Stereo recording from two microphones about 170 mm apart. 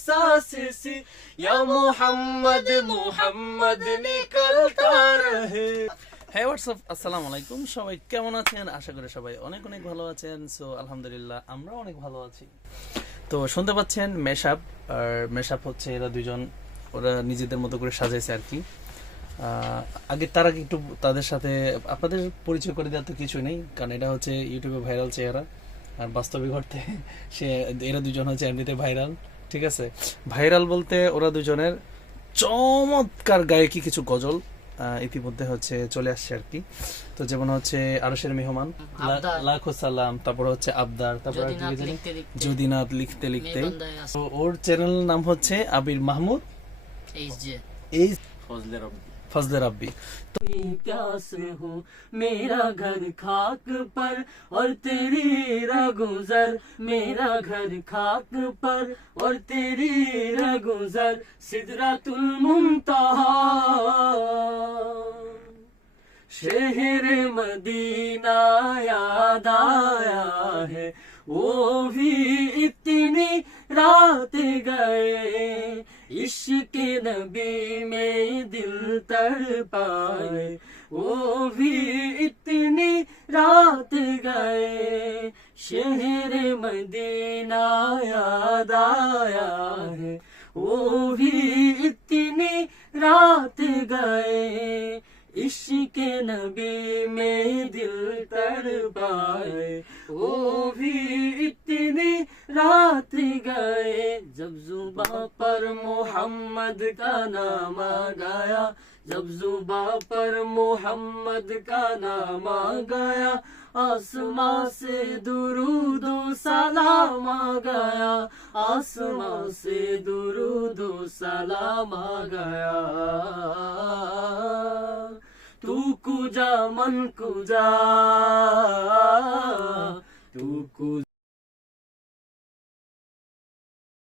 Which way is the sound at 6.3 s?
5° left (ahead or behind).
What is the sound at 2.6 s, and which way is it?
Music, 15° right (ahead or behind).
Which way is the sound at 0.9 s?
5° left (ahead or behind).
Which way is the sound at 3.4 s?
10° left (ahead or behind).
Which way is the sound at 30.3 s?
10° left (ahead or behind).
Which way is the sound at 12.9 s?
10° left (ahead or behind).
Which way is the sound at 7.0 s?
10° left (ahead or behind).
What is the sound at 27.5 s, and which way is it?
Speech, 35° left (ahead or behind).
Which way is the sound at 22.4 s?
20° left (ahead or behind).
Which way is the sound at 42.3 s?
20° left (ahead or behind).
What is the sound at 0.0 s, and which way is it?
A capella, 5° left (ahead or behind).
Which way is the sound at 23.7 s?
35° left (ahead or behind).